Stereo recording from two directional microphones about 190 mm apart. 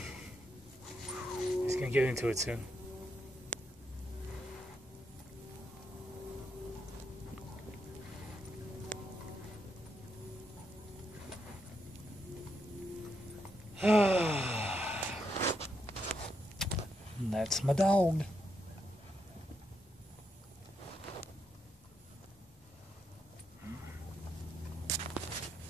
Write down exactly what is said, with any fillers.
He's gonna get into it soon. That's my dog.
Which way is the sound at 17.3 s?
Centre (ahead or behind).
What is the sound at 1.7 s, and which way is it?
Speech, 10° right (ahead or behind).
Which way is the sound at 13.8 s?
5° right (ahead or behind).